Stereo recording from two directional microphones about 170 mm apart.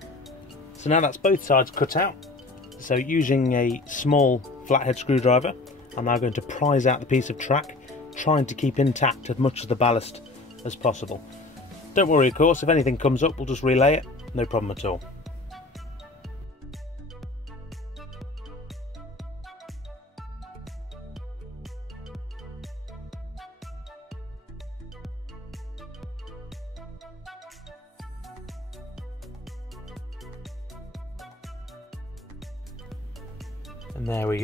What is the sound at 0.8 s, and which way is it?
Speech, 45° left (ahead or behind).